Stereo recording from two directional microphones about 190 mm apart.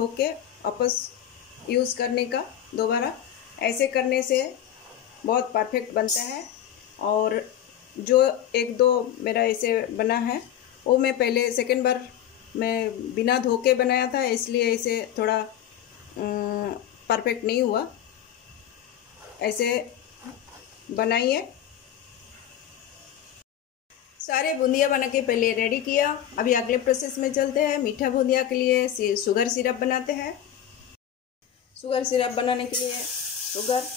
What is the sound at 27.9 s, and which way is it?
A woman's voice, 50° left (ahead or behind).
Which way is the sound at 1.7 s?
60° left (ahead or behind).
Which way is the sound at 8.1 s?
55° left (ahead or behind).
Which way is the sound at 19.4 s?
55° left (ahead or behind).